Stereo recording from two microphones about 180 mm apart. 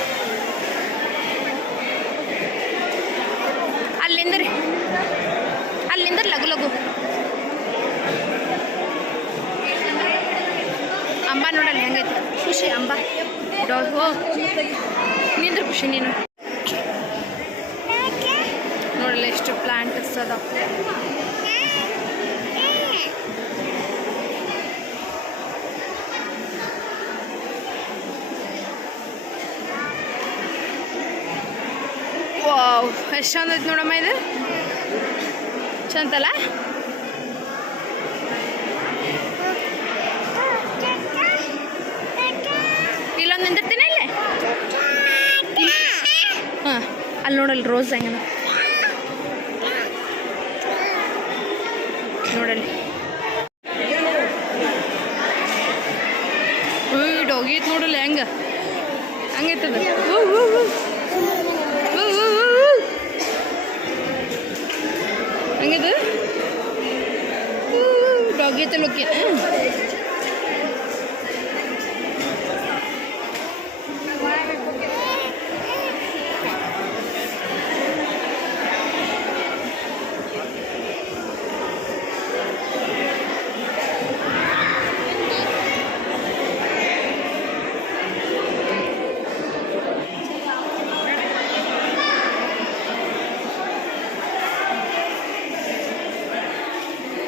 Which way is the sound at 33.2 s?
20° right (ahead or behind).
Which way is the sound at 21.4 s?
40° right (ahead or behind).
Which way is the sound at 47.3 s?
20° right (ahead or behind).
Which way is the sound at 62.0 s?
20° right (ahead or behind).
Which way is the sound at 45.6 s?
60° right (ahead or behind).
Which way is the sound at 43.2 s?
10° right (ahead or behind).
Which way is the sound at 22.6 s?
55° right (ahead or behind).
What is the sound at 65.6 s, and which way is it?
Chatter, 55° right (ahead or behind).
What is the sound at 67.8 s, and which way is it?
Chatter, 50° right (ahead or behind).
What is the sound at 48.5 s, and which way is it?
Fowl, 70° right (ahead or behind).